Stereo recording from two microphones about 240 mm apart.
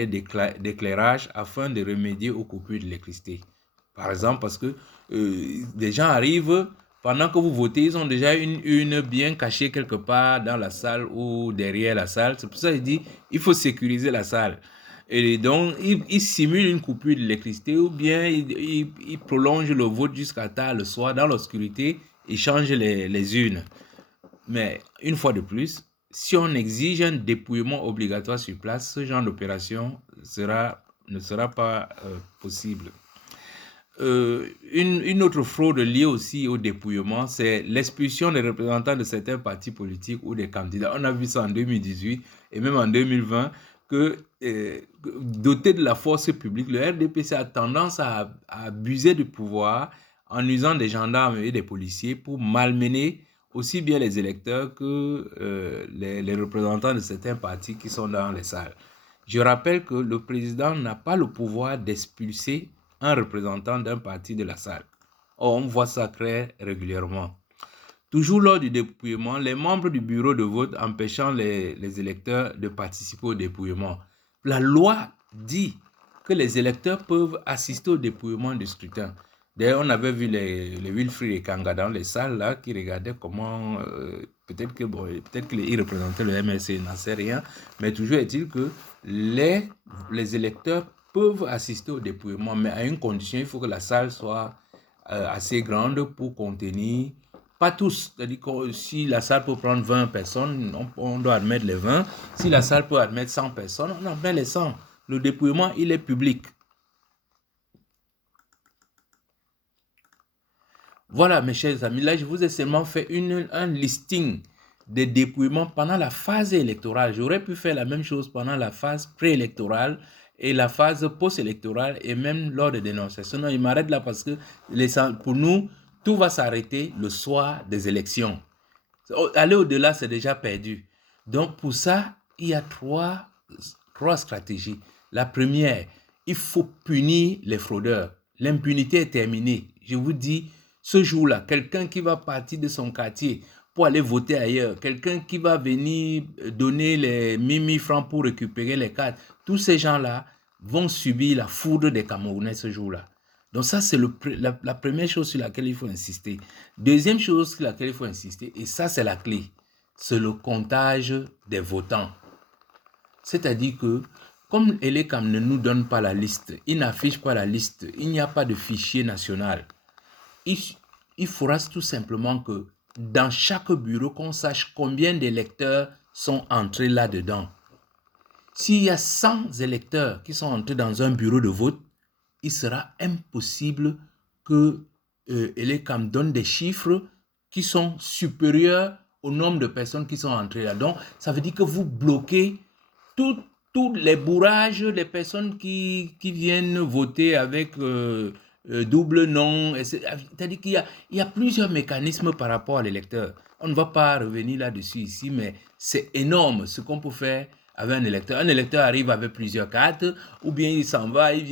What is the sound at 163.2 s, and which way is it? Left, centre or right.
Speech, right.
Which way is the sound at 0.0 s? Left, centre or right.
Right.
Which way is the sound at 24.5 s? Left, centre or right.
Right.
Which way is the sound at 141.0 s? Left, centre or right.
Right.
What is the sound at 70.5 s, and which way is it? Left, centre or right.
Speech, right.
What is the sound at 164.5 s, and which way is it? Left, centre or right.
Speech, right.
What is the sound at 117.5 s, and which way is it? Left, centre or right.
Speech, right.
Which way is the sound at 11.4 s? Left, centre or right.
Right.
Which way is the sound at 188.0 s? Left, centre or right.
Right.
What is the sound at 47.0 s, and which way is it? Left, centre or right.
Speech, right.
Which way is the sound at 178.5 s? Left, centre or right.
Right.